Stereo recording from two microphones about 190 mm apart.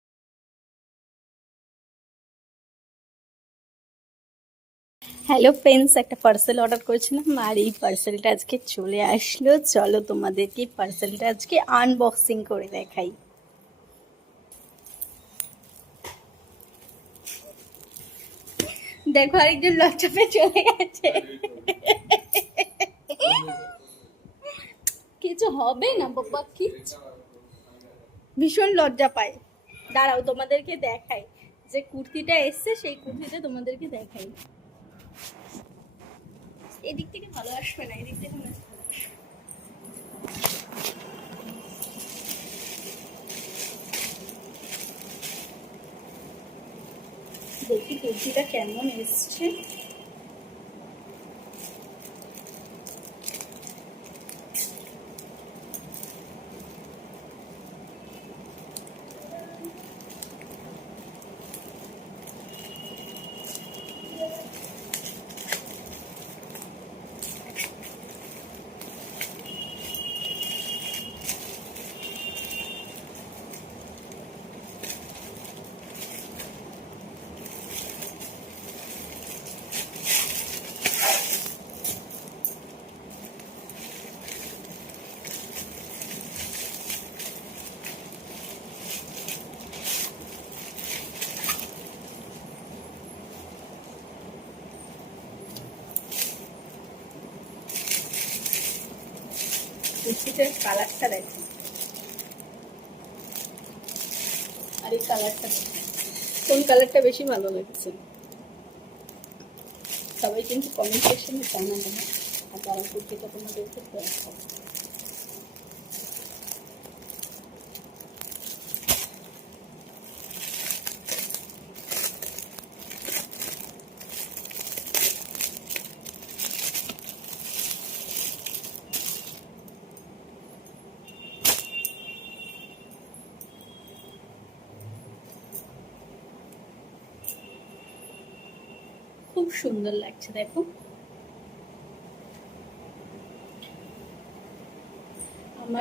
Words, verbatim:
Hello friends, একটা parcel order করেছিলাম আর এই পার্সেলটা আজকে চলে আসলো। চলো তোমাদেরকে পার্সেলটা আজকে আনবক্সিং করে দেখাই। দেখো আরেকজন লজ্জা পেয়ে চলে গেছে। কিছু হবে না বাবা, কিছু ভীষণ লজ্জা পায়। দাঁড়াও তোমাদেরকে দেখাই যে কুর্তিটা এসছে, সেই কুর্তিটা তোমাদেরকে দেখাই। এদিক থেকে ভালো আসবে না, এদিক থেকে দেখি কুর্তিটা কেমন এসছে। কুর্তিটার কালারটা দেখো, আর এই কালারটা কোন কালারটা বেশি ভালো লাগছে সবাই কিন্তু কমেন্ট সেকশনে জানাবেন। আর তারা কুর্তিটা তোমাদেরকে দেখাবো। খুব সুন্দর লাগছে দেখো।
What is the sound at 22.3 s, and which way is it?
Giggle, 15° left (ahead or behind).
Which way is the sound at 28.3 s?
20° left (ahead or behind).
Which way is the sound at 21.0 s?
20° left (ahead or behind).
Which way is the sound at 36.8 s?
45° left (ahead or behind).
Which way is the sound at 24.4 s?
20° left (ahead or behind).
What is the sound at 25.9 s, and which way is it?
A woman's voice, 25° left (ahead or behind).